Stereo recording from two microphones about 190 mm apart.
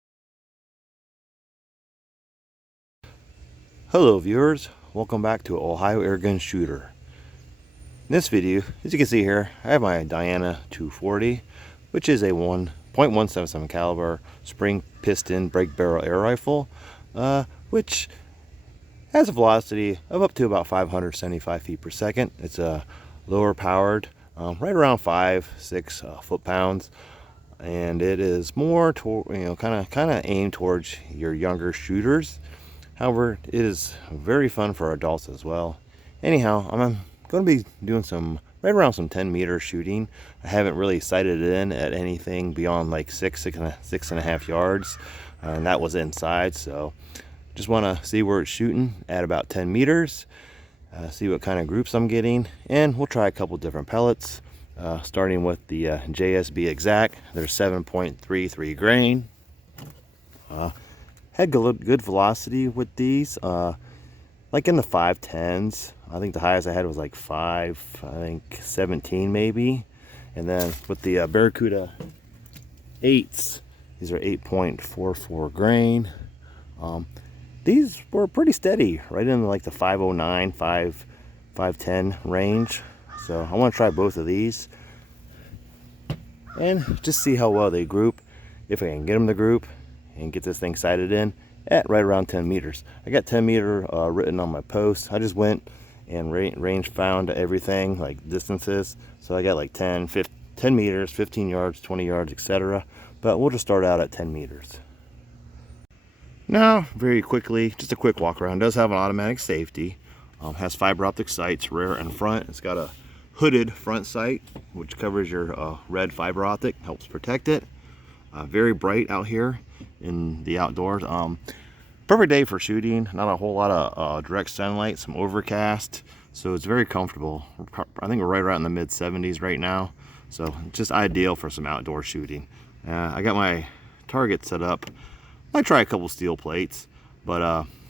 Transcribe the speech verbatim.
Hello viewers, welcome back to Ohio Airgun Shooter. In this video, as you can see here, I have my Diana two forty, which is a one point one seven seven caliber spring piston break barrel air rifle, uh, which has a velocity of up to about five hundred seventy-five feet per second. It's a uh, lower powered, um, right around five, six uh, foot pounds, and it is more to, you know, kind of kind of aimed towards your younger shooters. However, it is very fun for adults as well. Anyhow, I'm going to be doing some right around some ten meter shooting. I haven't really sighted it in at anything beyond like six, six and a, six and a half yards, uh, and that was inside. So just want to see where it's shooting at about ten meters, uh, see what kind of groups I'm getting, and we'll try a couple different pellets, uh, starting with the uh, J S B Exact. They're seven point three three grain. Uh, Had good velocity with these, uh, like in the five tens. I think the highest I had was like five, I think seventeen maybe. And then with the uh, Barracuda eights, these are eight point four four grain. Um, these were pretty steady, right in like the five oh nine, five ten range. So I want to try both of these and just see how well they group, if I can get them to group and get this thing sighted in at right around ten meters. I got ten meter uh, written on my post. I just went and ra range found everything, like distances. So I got like ten, fifteen, ten meters, fifteen yards, twenty yards, et cetera. But we'll just start out at ten meters. Now, very quickly, just a quick walk around. It does have an automatic safety. Um, has fiber optic sights, rear and front. It's got a hooded front sight, which covers your uh, red fiber optic, helps protect it. Uh, very bright out here in the outdoors. Um, perfect day for shooting. Not a whole lot of uh, direct sunlight, some overcast, so it's very comfortable. I think we're right around in the mid seventies right now, so just ideal for some outdoor shooting. Uh, I got my target set up. I might try a couple steel plates, but uh,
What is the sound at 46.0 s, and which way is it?
Speech, centre (ahead or behind).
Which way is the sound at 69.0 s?
10° left (ahead or behind).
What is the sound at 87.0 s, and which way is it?
Speech, 20° left (ahead or behind).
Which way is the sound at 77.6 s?
10° left (ahead or behind).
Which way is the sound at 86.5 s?
40° left (ahead or behind).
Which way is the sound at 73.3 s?
30° left (ahead or behind).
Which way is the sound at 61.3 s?
15° left (ahead or behind).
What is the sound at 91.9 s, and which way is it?
Speech, 10° left (ahead or behind).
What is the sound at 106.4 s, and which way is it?
Speech, 5° right (ahead or behind).